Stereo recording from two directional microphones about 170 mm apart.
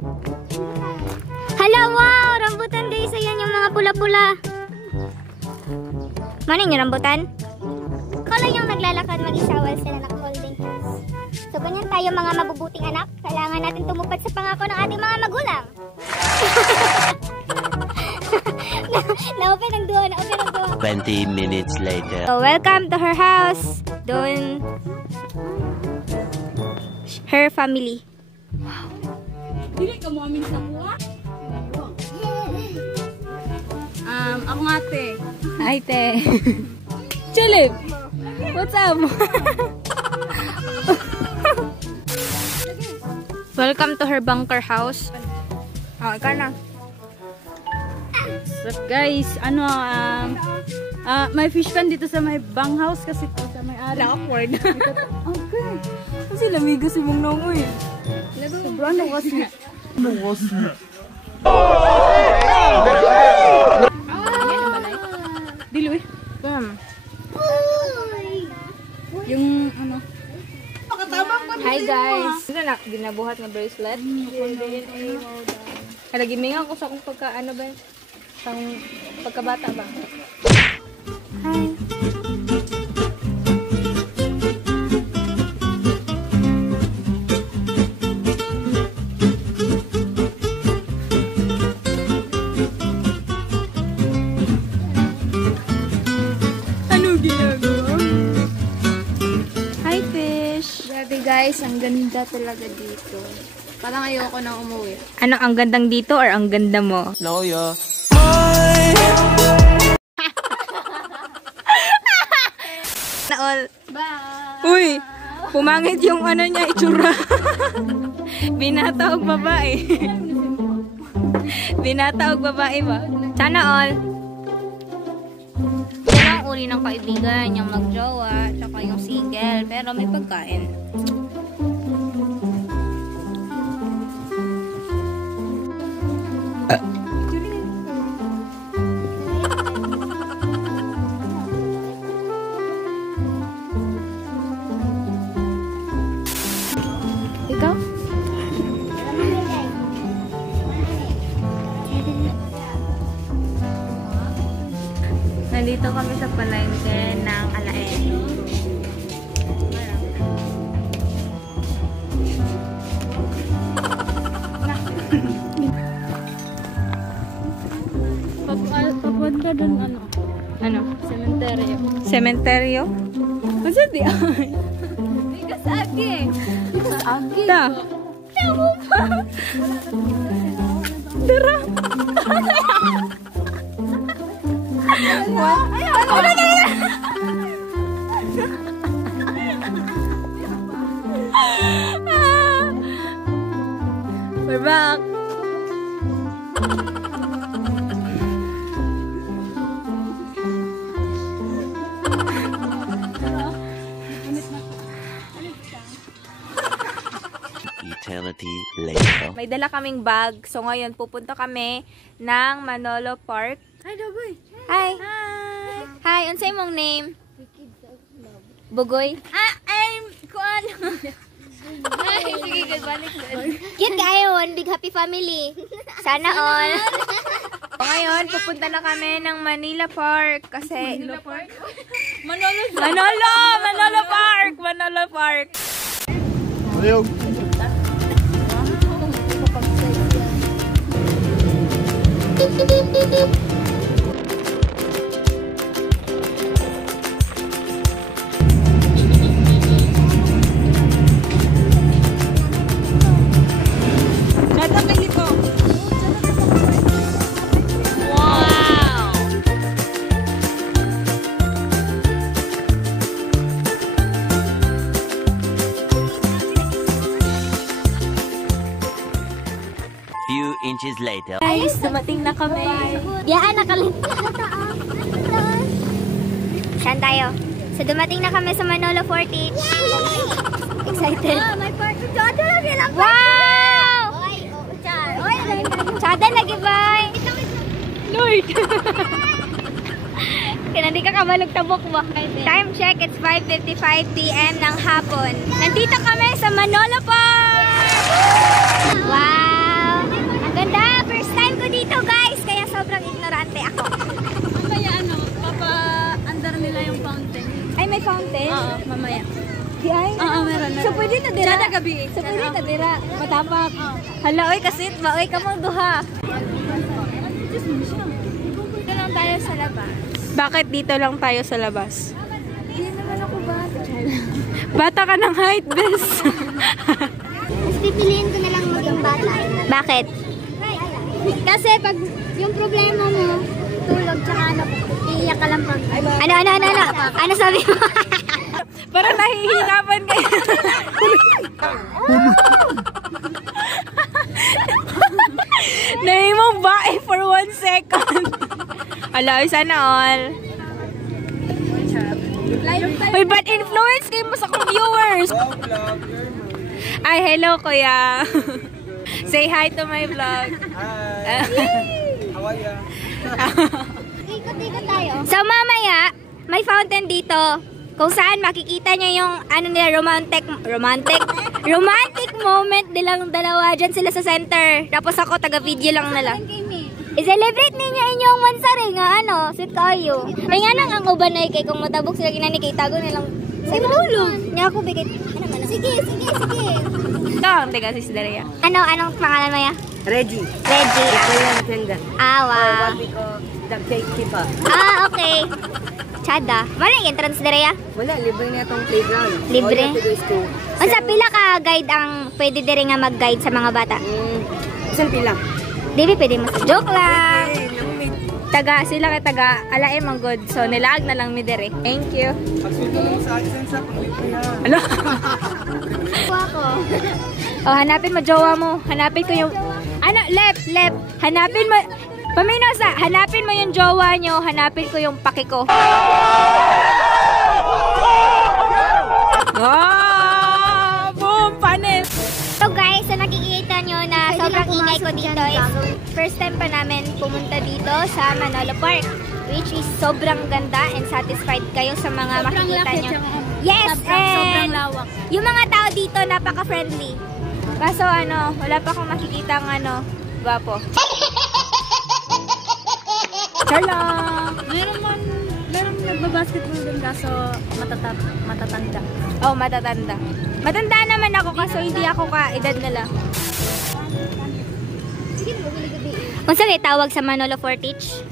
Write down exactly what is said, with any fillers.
Hala, wow! Rambutan guys. Ayan yung mga pula-pula. Mana yung rambutan? Kala yung naglalakad mag-isawal sila naka-holding hands. So, ganyan tayo mga mabubuting anak. Kailangan natin tumupad sa pangako ng ating mga magulang. Na-open ang duwa, na-open ang duwa. twenty minutes later. So, welcome to her house. Doon, her family. Wow. Dili ka mo amin sa buwa? Um, ako nga te. Ay te. Chilip! What's up? Welcome to her bunker house. Oh, ikaw na. But guys, ano, um, uh, may fish pan dito sa may bang house kasi to, sa may ari. Awkward. Okay. Kasi lamigo si mong nongoy. Sobrang na kasi. Ano kasi? Dilo eh. Bam. Yung ano. Hi guys. Ito na ginabuhat na bracelet. Kaya gimingan ko sa kung pagka ano ba sa pagkabata ba. Hi. Guys, ang ganda talaga dito. Parang ayoko na umuwi. Ano, ang gandang dito or ang ganda mo? No, yeah. Naol. Bye! Uy! Pumangit yung ano niya, itsura. Binata og babae. Binata og babae ba? Sana all. Yan ang uri ng kaibigan, yung magjowa, tsaka yung single. Pero may pagkain. Nandito kami sa palengke ng Alaen. Papunta dun ano? Ano? Sementeryo. Sementeryo? Masa di ay? Ikas agi. Ikas agi. Da. Tamo pa. Dara. What? Ano na na? We're back. Eternity later. May dala kaming bag. So ngayon pupunta kami ng Manolo Park. Hi, Dogoy. Hi. Hi. Hi. Unsay mong name? Bugoy. Ah, I'm Kuan. Hi. Sige, balik. Yan kayo, one big happy family. Sana all. Ngayon, pupunta na kami ng Manila Park kasi Manila Park. Manolo. Manolo, Manolo Park, Manolo Park. Ayog. Few inches later. Guys, dumating na kami. Yan, nakalito. Saan tayo? So, dumating na kami sa Manolo Fortich. Excited. Oh, my party. Chada lagi lang. Wow! Oy, oh, Chada. Oy, Chada lagi, bye. Lord. Kaya hindi ka kabalog-tabok ba? Time check, it's five fifty-five p m ng hapon. Nandito kami sa Manolo Park! Wow! Ganda! First time ko dito, guys! Kaya sobrang ignorante ako. Mamaya ano, papa-andar nila yung fountain. Ay, may fountain? Oo, mamaya. Di ay? Oo, meron, meron. So, pwede na dira? Sada gabi. So, pwede na dira? Matapak. Hala, oy, kasit ba? Oy, kamang duha. Dito lang tayo sa labas. Bakit dito lang tayo sa labas? Hindi naman ako bata. Bata ka ng height, bes. Mas pipiliin ko na lang maging bata. Bakit? Kasi pag yung problema mo, tulog, tsaka ano, iiyak ka lang pag... Ano, ano, ano, ano? Ano sabi mo? Parang nahihirapan kayo. Nahimong bae for one second. Ala, sana all. Uy, bad influence kayo mo sa kong viewers. Ay, hello, kuya. Say hi to my vlog. Hi. How are you? Ikot-ikot tayo. So, mamaya, may fountain dito. Kung saan makikita nyo yung ano nila, romantic, romantic, romantic moment nilang dalawa. Dyan sila sa center. Tapos ako, taga-video lang nila. I-celebrate ninyo inyong mansari nga, ano, sweet kayo. Ay nga nang ang uban na ikay, kung matabok sila ginanikay, tago nilang sa tulog. Nga ako, bigay. Ano man? Sige, sige, sige. Ito, ang tiga si Daria. Ano, anong pangalan mo ya? Reggie. Reggie. Ah, wow. The gatekeeper. Ah, okay. Chada. Wala yung entrance Daria? Wala, libre na itong playground. Libre? Ang sa pila ka guide ang pwede dire nga mag-guide sa mga bata? Mm, saan pila? Dibi, pwede mo sa joke lang. Taga, sila kay taga alae mang good. So, nilaag na lang mi dire. Thank you. Pagsulto mo sa AdSense ako, ano? Ako. Oh, hanapin mo jowa mo. Hanapin ko yung... Ano? Left, left. Hanapin mo... Paminosa, hanapin mo yung jowa nyo. Hanapin ko yung paki ko. Oh! Boom! Panis! So guys, so nakikita nyo na sobrang ingay ko dito is first time pa namin pumunta dito sa Manolo Park, which is sobrang ganda and satisfied kayo sa mga makikita nyo. Yes! And yung mga tao dito napaka-friendly. Kaso ano, wala pa akong makikita ng ano, gwapo. Charlang! Meron man, meron nagbabasketball din kaso matatap, matatanda. Oh, matatanda. Matanda naman ako kaso hindi ako ka-edad nila. Kung saan tawag sa Manolo Fortich?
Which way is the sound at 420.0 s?
25° left (ahead or behind).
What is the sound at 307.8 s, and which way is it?
Vehicle, 35° right (ahead or behind).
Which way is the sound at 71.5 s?
25° right (ahead or behind).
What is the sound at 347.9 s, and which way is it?
Speech, centre (ahead or behind).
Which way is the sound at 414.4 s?
Centre (ahead or behind).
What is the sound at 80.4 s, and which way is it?
Whack, centre (ahead or behind).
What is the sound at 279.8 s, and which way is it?
A woman's voice, 30° left (ahead or behind).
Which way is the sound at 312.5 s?
30° right (ahead or behind).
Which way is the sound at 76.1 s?
15° right (ahead or behind).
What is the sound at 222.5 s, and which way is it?
Speech, 35° left (ahead or behind).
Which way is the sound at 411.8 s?
20° left (ahead or behind).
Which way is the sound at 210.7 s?
15° right (ahead or behind).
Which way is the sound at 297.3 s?
20° right (ahead or behind).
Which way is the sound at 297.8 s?
Centre (ahead or behind).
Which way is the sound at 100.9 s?
60° right (ahead or behind).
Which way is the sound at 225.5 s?
5° right (ahead or behind).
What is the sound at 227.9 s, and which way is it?
A woman's voice, 15° right (ahead or behind).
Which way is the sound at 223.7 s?
25° right (ahead or behind).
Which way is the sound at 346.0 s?
10° left (ahead or behind).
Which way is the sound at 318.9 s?
40° left (ahead or behind).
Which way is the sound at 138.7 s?
Centre (ahead or behind).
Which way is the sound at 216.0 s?
25° right (ahead or behind).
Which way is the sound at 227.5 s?
Centre (ahead or behind).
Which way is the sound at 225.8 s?
5° left (ahead or behind).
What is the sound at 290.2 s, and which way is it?
Speech, 5° left (ahead or behind).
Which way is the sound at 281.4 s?
20° left (ahead or behind).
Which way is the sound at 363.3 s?
Centre (ahead or behind).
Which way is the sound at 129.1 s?
10° left (ahead or behind).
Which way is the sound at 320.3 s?
15° left (ahead or behind).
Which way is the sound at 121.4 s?
5° left (ahead or behind).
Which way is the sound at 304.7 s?
55° left (ahead or behind).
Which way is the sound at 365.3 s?
Centre (ahead or behind).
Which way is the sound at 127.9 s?
45° right (ahead or behind).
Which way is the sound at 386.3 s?
Centre (ahead or behind).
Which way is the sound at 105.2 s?
5° left (ahead or behind).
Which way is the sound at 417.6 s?
20° left (ahead or behind).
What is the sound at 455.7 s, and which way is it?
Vehicle, 40° left (ahead or behind).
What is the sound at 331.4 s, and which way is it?
Speech, 35° right (ahead or behind).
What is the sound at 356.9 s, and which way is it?
Speech, centre (ahead or behind).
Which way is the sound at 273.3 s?
25° right (ahead or behind).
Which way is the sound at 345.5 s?
10° left (ahead or behind).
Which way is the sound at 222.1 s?
45° left (ahead or behind).